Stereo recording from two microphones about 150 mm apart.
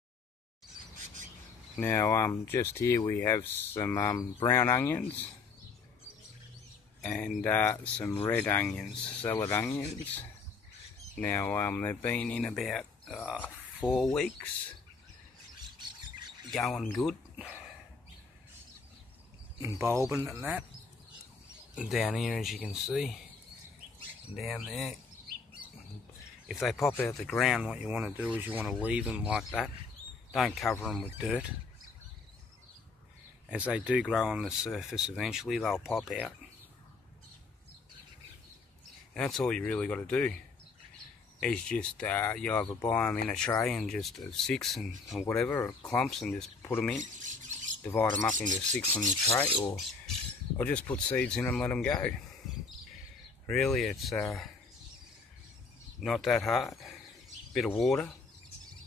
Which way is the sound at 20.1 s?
15° right (ahead or behind).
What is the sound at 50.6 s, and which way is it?
Speech, 10° left (ahead or behind).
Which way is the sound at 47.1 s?
55° right (ahead or behind).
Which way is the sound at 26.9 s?
15° left (ahead or behind).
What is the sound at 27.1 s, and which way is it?
Speech, centre (ahead or behind).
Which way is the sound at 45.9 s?
5° left (ahead or behind).